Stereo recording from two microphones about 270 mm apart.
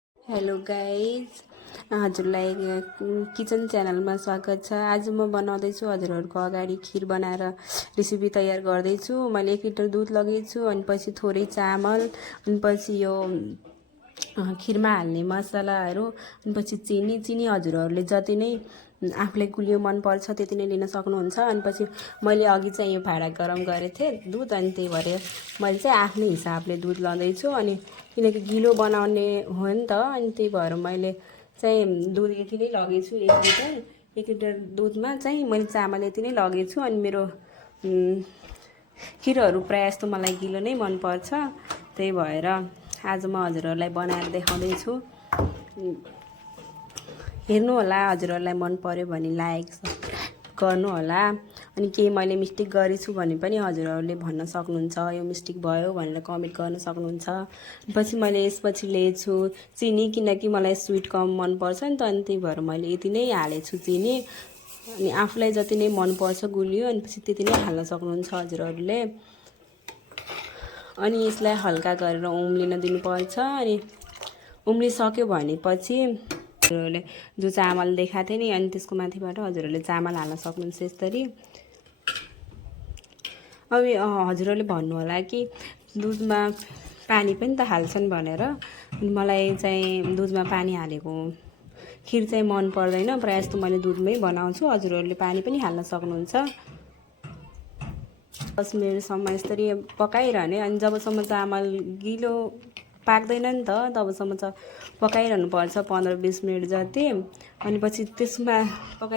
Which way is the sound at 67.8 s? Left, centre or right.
Centre.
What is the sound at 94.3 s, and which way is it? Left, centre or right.
Speech, centre.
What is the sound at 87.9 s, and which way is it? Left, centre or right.
Speech, centre.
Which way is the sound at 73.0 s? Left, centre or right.
Centre.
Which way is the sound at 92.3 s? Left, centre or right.
Centre.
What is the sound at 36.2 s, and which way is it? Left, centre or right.
A woman's voice, centre.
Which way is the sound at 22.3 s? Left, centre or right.
Centre.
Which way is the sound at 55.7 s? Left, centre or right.
Centre.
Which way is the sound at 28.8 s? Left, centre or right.
Centre.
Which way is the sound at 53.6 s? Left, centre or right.
Centre.